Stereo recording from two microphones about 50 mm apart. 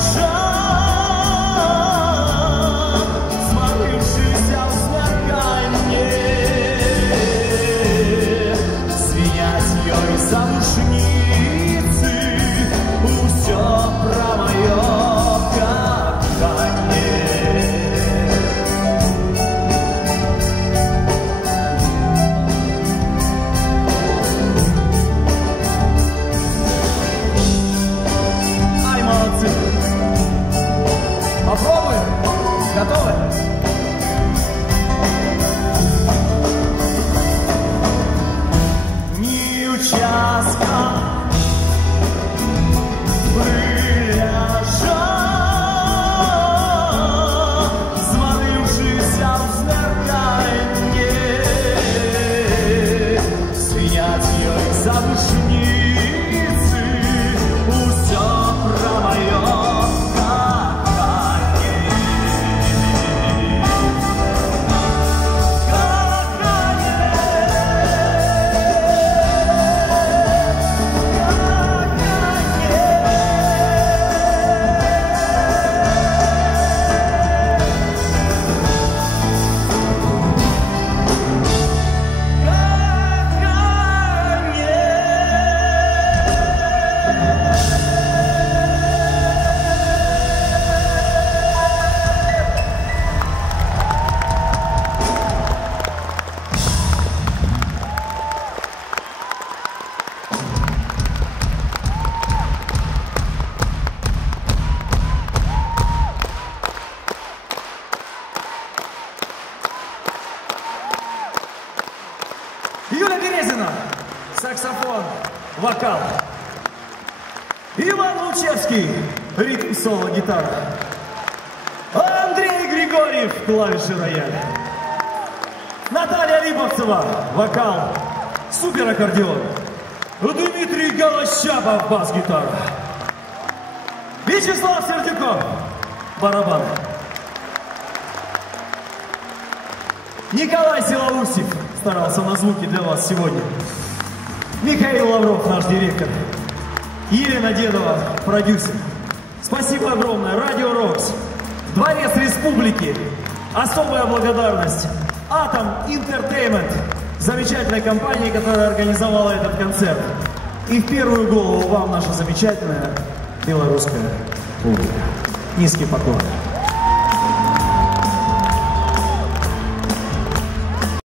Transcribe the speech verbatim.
Юля Березина, саксофон, вокал. Иван Лучевский, ритм, соло, гитара. Андрей Григорьев, клавиши, рояль. Наталья Липовцева, вокал, супер аккордеон. Дмитрий Голощапов, бас-гитара. Вячеслав Сердюков, барабан. Николай Силоусев старался на звуки для вас сегодня. Михаил Лавров, наш директор. Елена Дедова, продюсер. Спасибо огромное. Радио Рокс, Дворец Республики. Особая благодарность Атом Интертеймент, замечательной компании, которая организовала этот концерт. И в первую голову вам, наша замечательная белорусская публика. Низкий поклон.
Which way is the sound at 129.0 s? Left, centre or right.
Right.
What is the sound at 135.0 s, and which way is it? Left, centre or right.
A man's voice, left.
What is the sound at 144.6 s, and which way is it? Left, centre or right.
A man's voice, right.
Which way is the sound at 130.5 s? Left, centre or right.
Right.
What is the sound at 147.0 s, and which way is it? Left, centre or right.
A man's voice, right.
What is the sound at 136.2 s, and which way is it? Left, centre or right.
A man's voice, right.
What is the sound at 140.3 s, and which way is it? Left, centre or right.
A man's voice, right.